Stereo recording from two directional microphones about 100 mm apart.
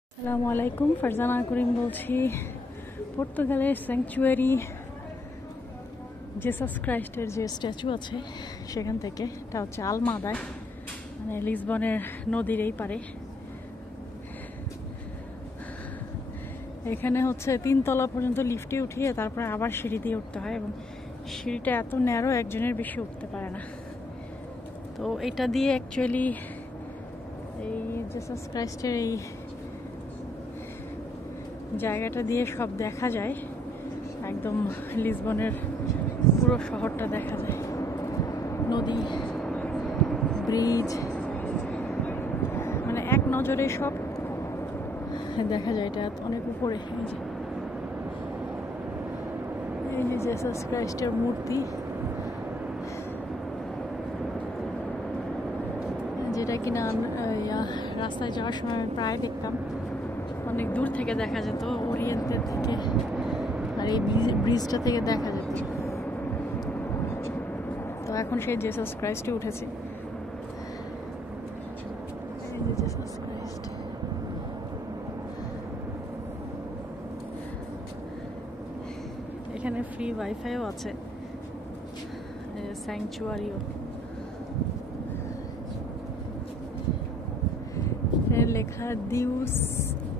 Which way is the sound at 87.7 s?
30° left (ahead or behind).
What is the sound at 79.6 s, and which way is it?
Speech, 15° right (ahead or behind).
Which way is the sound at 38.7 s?
45° left (ahead or behind).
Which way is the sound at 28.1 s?
35° left (ahead or behind).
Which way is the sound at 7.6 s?
50° left (ahead or behind).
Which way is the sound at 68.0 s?
30° left (ahead or behind).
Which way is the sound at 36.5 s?
10° left (ahead or behind).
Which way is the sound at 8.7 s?
35° left (ahead or behind).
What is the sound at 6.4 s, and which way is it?
Speech, 20° left (ahead or behind).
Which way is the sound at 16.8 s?
20° left (ahead or behind).